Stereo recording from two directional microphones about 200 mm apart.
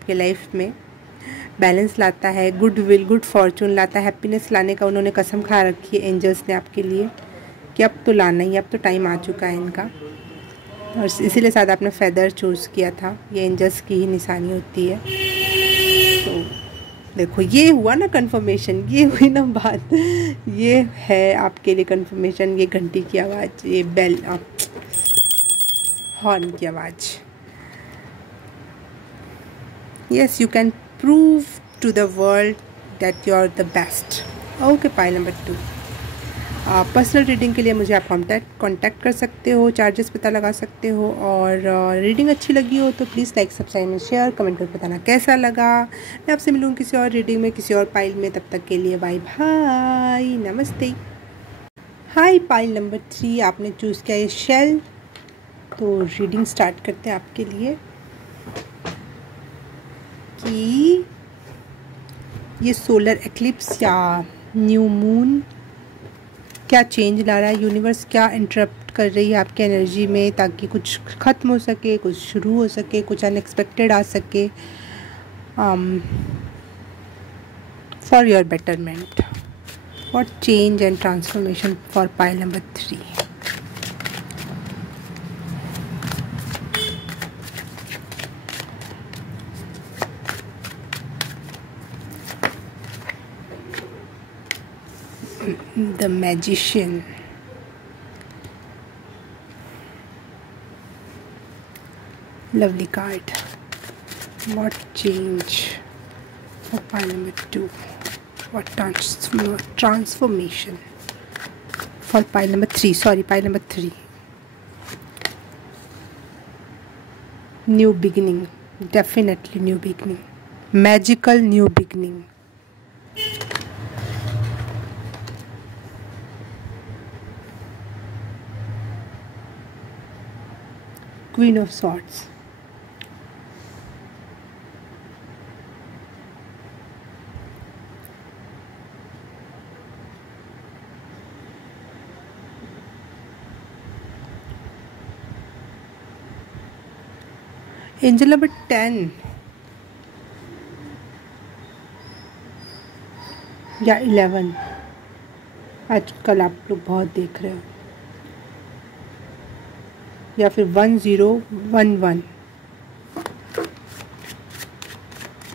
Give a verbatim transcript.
के लाइफ में बैलेंस लाता है, गुड विल, गुड फॉर्चून लाता है, हैप्पीनेस लाने का उन्होंने कसम खा रखी है एंजल्स ने आपके लिए कि अब तो लाना ही, अब तो टाइम आ चुका है इनका। और इसीलिए शायद आपने फेदर चूज़ किया था, ये एंजल्स की ही निशानी होती है। तो देखो ये हुआ ना कंफर्मेशन, ये हुई ना बात, ये है आपके लिए कंफर्मेशन। ये घंटी की आवाज़, ये बेल हॉर्न की आवाज़। Yes, you can prove to the world that you are the best. Okay, pile number two. Personal reading के लिए मुझे आप कॉन्टैक्ट कॉन्टैक्ट कर सकते हो, चार्जेस पता लगा सकते हो। और रीडिंग uh, अच्छी लगी हो तो प्लीज़ लाइक, सब्सक्राइब में शेयर, कमेंट करके बताना कैसा लगा। मैं आपसे मिलूँ किसी और रीडिंग में, किसी और पाइल में। तब तक के लिए बाय बाय, नमस्ते। हाय, पाइल नंबर थ्री आपने चूज़ किया ये शेल। तो रीडिंग स्टार्ट करते हैं आपके लिए कि ये सोलर एक्लिप्स या न्यू मून क्या चेंज ला रहा है, यूनिवर्स क्या इंटरप्ट कर रही है आपकी एनर्जी में, ताकि कुछ ख़त्म हो सके, कुछ शुरू हो सके, कुछ अनएक्सपेक्टेड आ सके for your betterment. What change and transformation for pile number three. The Magician. Lovely card. What change for pile number two? What trans transformation for pile number three? Sorry, pile number three. New beginning. Definitely new beginning. Magical new beginning. Queen of Swords. Angel number ten. या eleven. आजकल आप लोग बहुत देख रहे हो। या फिर वन ज़ीरो वन वन।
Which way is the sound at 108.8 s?
50° right (ahead or behind).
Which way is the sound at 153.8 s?
35° right (ahead or behind).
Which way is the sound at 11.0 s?
40° right (ahead or behind).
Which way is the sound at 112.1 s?
50° right (ahead or behind).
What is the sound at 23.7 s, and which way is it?
Speech, 35° right (ahead or behind).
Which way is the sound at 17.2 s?
40° right (ahead or behind).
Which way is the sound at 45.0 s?
45° right (ahead or behind).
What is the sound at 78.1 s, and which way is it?
Speech, 40° right (ahead or behind).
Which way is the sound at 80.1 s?
45° right (ahead or behind).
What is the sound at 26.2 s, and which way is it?
Speech, 35° right (ahead or behind).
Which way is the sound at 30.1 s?
50° right (ahead or behind).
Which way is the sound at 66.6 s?
40° right (ahead or behind).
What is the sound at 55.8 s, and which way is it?
A woman's voice, 30° right (ahead or behind).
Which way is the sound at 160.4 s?
35° right (ahead or behind).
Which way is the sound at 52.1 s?
35° right (ahead or behind).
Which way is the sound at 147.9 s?
45° right (ahead or behind).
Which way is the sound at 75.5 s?
40° right (ahead or behind).